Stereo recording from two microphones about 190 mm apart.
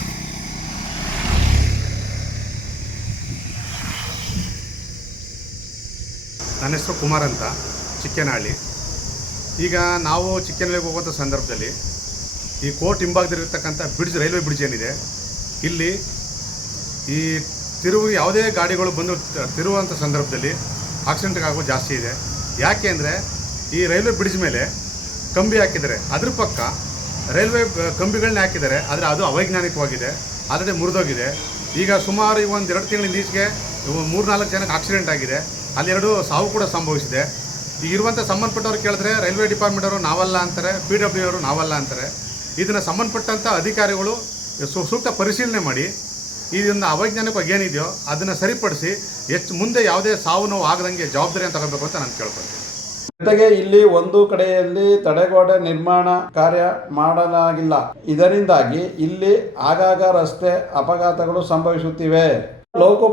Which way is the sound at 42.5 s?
5° left (ahead or behind).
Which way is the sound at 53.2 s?
30° right (ahead or behind).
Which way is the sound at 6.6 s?
5° left (ahead or behind).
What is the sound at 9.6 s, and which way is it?
Speech, 5° left (ahead or behind).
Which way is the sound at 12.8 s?
5° left (ahead or behind).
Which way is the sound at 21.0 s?
5° left (ahead or behind).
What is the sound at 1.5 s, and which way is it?
Vehicle, 55° right (ahead or behind).